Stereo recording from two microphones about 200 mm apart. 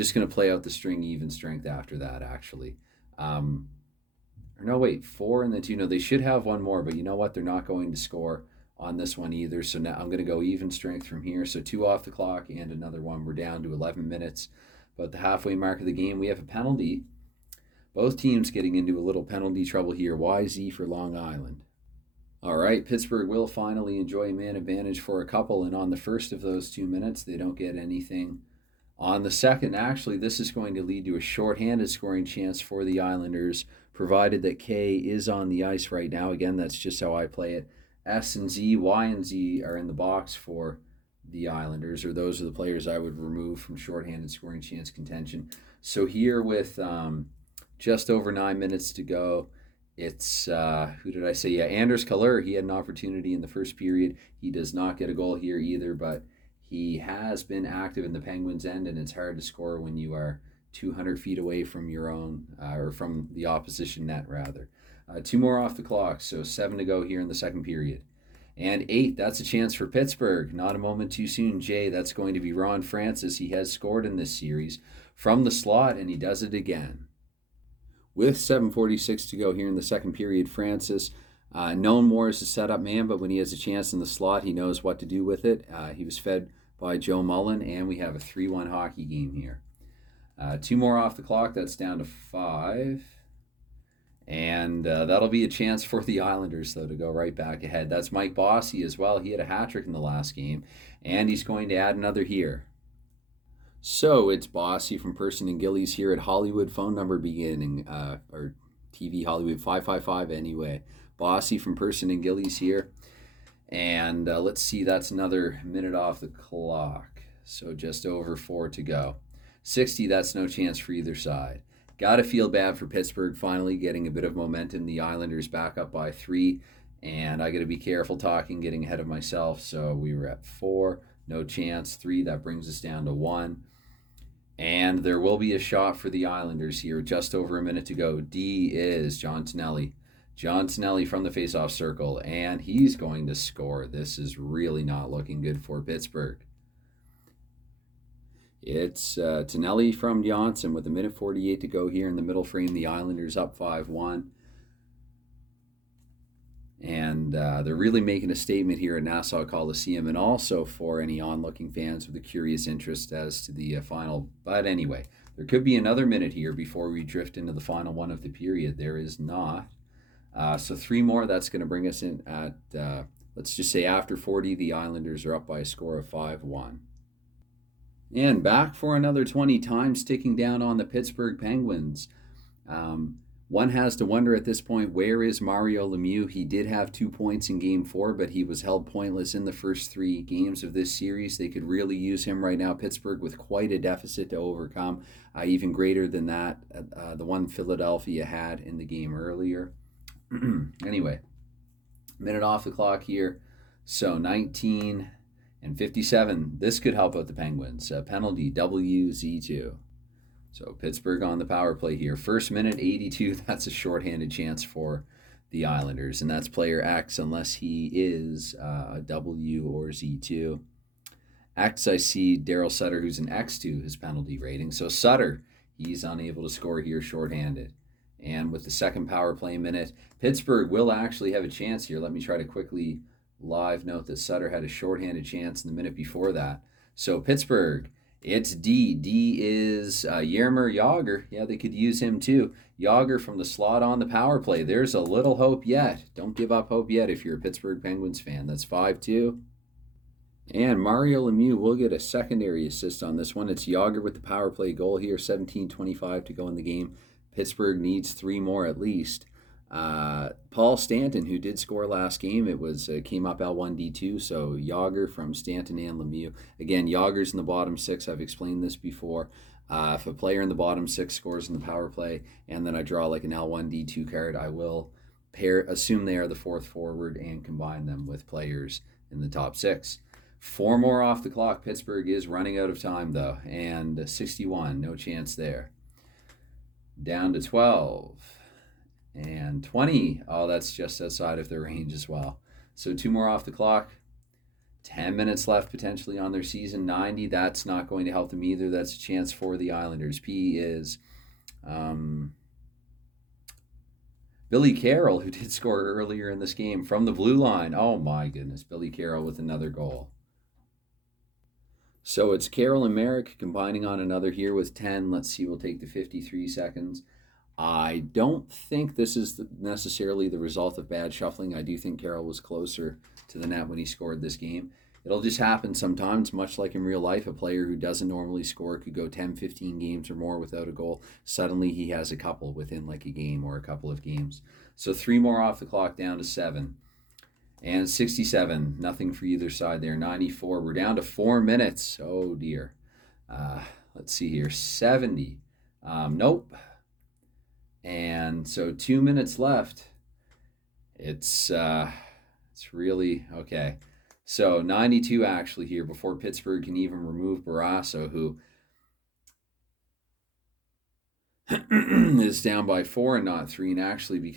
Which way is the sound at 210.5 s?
50° right (ahead or behind).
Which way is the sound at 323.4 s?
45° right (ahead or behind).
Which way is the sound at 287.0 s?
50° right (ahead or behind).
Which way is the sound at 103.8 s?
30° right (ahead or behind).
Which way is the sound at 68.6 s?
55° right (ahead or behind).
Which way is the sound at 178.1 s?
35° right (ahead or behind).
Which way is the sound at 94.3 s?
55° right (ahead or behind).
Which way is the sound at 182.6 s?
55° right (ahead or behind).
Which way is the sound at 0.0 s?
50° right (ahead or behind).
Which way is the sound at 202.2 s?
50° right (ahead or behind).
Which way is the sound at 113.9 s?
50° right (ahead or behind).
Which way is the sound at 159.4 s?
50° right (ahead or behind).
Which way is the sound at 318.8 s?
30° right (ahead or behind).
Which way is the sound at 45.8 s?
50° right (ahead or behind).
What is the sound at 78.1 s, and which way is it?
Speech, 35° right (ahead or behind).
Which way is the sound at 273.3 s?
40° right (ahead or behind).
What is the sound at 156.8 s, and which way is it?
Speech, 55° right (ahead or behind).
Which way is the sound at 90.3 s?
50° right (ahead or behind).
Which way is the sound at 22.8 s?
45° right (ahead or behind).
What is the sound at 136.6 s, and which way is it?
Speech, 55° right (ahead or behind).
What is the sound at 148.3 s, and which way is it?
Speech, 30° right (ahead or behind).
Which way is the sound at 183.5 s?
50° right (ahead or behind).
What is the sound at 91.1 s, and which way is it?
Speech, 50° right (ahead or behind).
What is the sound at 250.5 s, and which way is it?
Speech, 30° right (ahead or behind).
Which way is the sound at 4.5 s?
55° right (ahead or behind).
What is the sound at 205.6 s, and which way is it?
Speech, 55° right (ahead or behind).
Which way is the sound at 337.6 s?
50° right (ahead or behind).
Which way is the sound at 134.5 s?
55° right (ahead or behind).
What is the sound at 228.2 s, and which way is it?
Speech, 50° right (ahead or behind).